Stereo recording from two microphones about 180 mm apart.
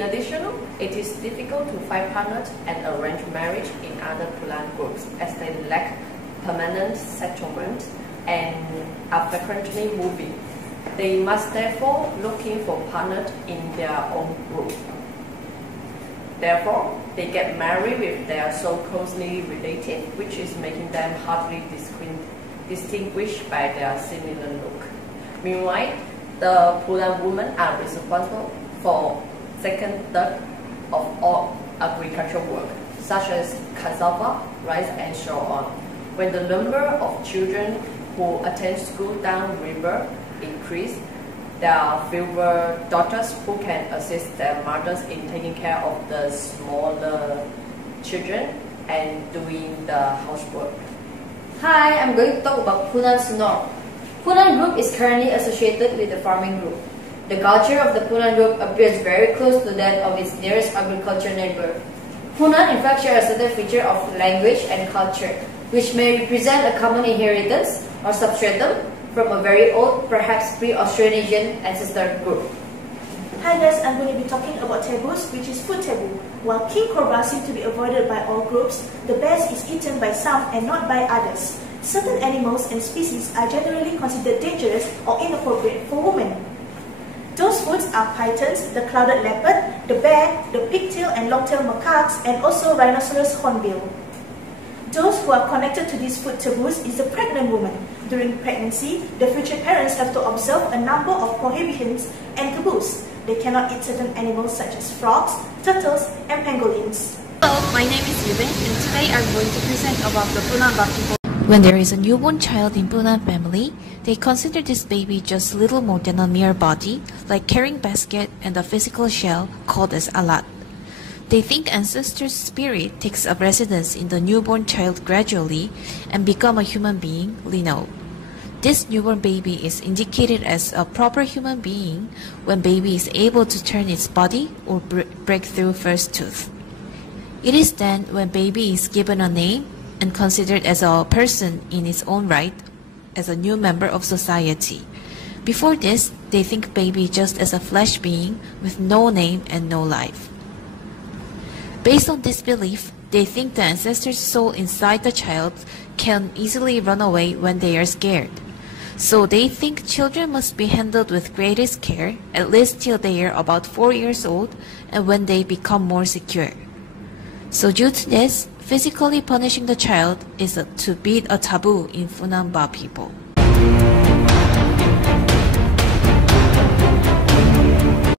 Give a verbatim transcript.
In addition, it is difficult to find partners and arrange marriage in other plant groups as they lack permanent settlement and are frequently moving. They must therefore looking for partners in their own group. Therefore, they get married with their so closely related, which is making them hardly distinguished by their similar look. Meanwhile, the Pulan women are responsible for second third of all agricultural work, such as cassava, rice, and so on. When the number of children who attend school downriver increase, there are fewer daughters who can assist their mothers in taking care of the smaller children and doing the housework. Hi, I'm going to talk about Punan Sunor. Punan group is currently associated with the farming group. The culture of the Punan group appears very close to that of its nearest agriculture neighbor. Punan in fact share a certain feature of language and culture, which may represent a common inheritance or substratum from a very old, perhaps pre-Austronesian ancestor group. Hi guys, I'm going to be talking about taboos, which is food taboo. While king cobra seem to be avoided by all groups, the best is eaten by some and not by others. Certain animals and species are generally considered dangerous or inappropriate for women. Those foods are pythons, the clouded leopard, the bear, the pigtail and long-tailed macaques, and also rhinoceros hornbill. Those who are connected to these food taboos is the pregnant woman. During pregnancy, the future parents have to observe a number of prohibitions and taboos. They cannot eat certain animals such as frogs, turtles, and pangolins. Hello, my name is Yubin, and today I'm going to present about the Punan Bakti. When there is a newborn child in Punan family, they consider this baby just little more than a mere body, like carrying basket and a physical shell called as alat. They think ancestors' spirit takes up residence in the newborn child gradually and become a human being, Lino. This newborn baby is indicated as a proper human being when baby is able to turn its body or break through first tooth. It is then when baby is given a name and considered as a person in its own right, as a new member of society. Before this, they think baby just as a flesh being with no name and no life. Based on this belief, they think the ancestor's soul inside the child can easily run away when they are scared. So they think children must be handled with greatest care, at least till they are about four years old and when they become more secure. So due to this, physically punishing the child is a, to beat a taboo in Punan Ba people.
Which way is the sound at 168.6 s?
50° left (ahead or behind).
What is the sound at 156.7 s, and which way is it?
A woman's voice, 55° left (ahead or behind).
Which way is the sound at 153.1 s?
60° left (ahead or behind).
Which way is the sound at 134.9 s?
55° left (ahead or behind).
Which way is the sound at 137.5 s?
60° left (ahead or behind).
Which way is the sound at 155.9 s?
55° left (ahead or behind).